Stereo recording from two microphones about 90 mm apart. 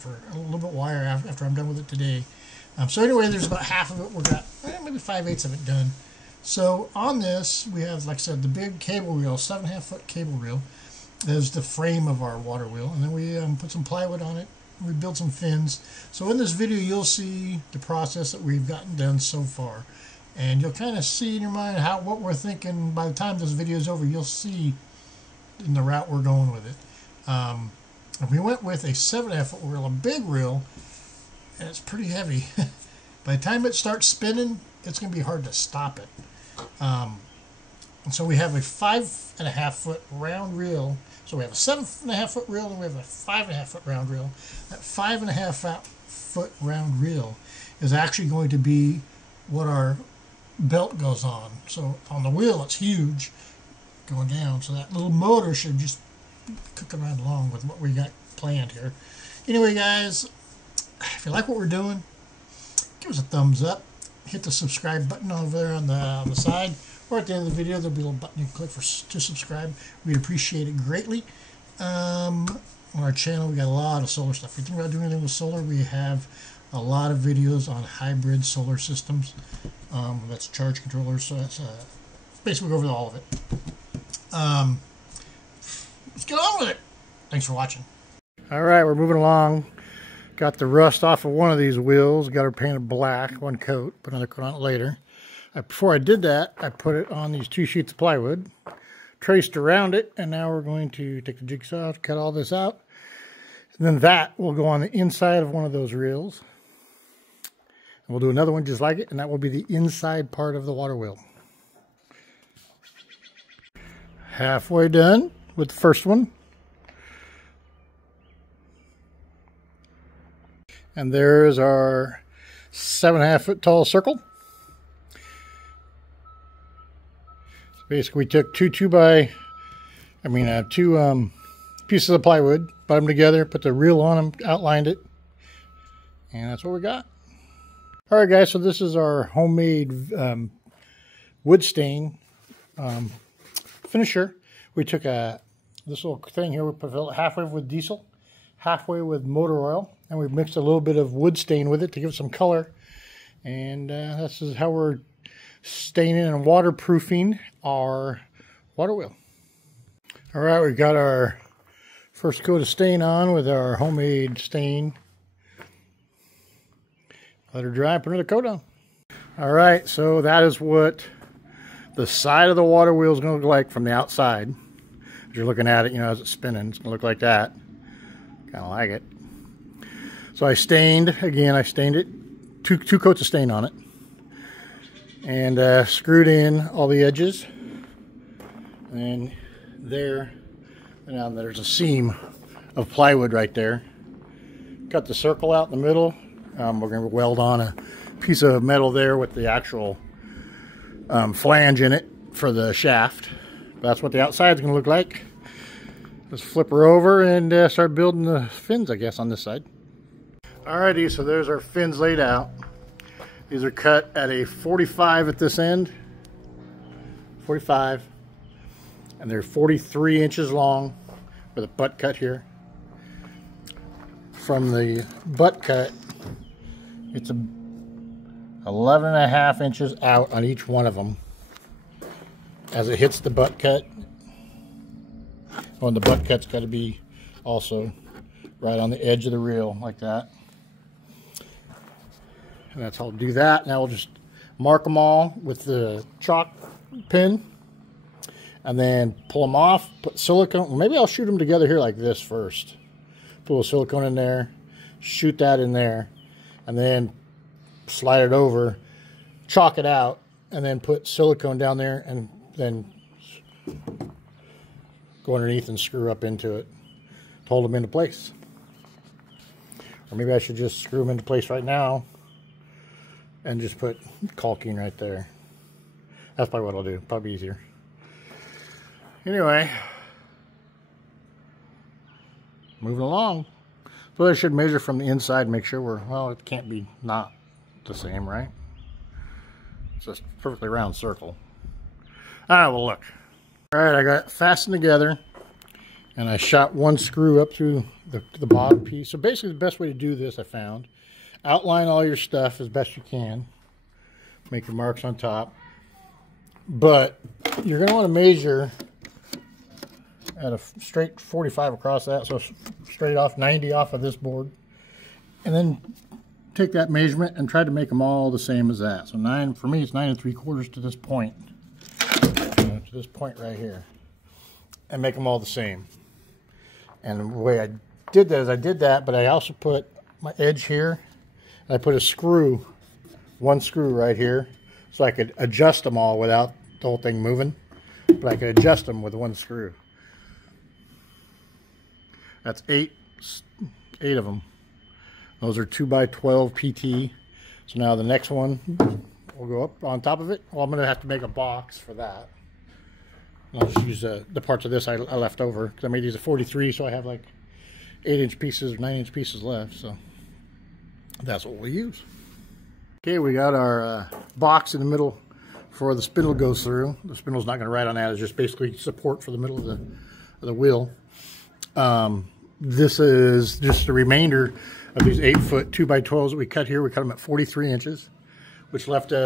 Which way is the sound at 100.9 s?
10° left (ahead or behind).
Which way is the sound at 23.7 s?
5° left (ahead or behind).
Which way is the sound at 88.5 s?
15° left (ahead or behind).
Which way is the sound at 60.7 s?
5° left (ahead or behind).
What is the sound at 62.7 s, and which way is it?
Speech, 5° left (ahead or behind).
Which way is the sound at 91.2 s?
20° left (ahead or behind).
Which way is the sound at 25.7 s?
Centre (ahead or behind).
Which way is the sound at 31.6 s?
5° left (ahead or behind).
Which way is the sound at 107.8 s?
45° left (ahead or behind).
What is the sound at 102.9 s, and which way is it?
Speech, 25° left (ahead or behind).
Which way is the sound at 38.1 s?
Centre (ahead or behind).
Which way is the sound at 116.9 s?
10° left (ahead or behind).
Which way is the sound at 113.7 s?
15° left (ahead or behind).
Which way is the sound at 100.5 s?
Centre (ahead or behind).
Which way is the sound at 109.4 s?
45° left (ahead or behind).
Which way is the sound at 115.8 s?
25° left (ahead or behind).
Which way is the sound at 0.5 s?
Centre (ahead or behind).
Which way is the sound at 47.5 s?
5° left (ahead or behind).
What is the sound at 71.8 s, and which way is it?
Speech, centre (ahead or behind).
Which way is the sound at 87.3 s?
Centre (ahead or behind).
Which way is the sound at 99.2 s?
20° left (ahead or behind).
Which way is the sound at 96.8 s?
20° left (ahead or behind).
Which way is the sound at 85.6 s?
Centre (ahead or behind).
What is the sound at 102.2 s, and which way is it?
Speech, 50° left (ahead or behind).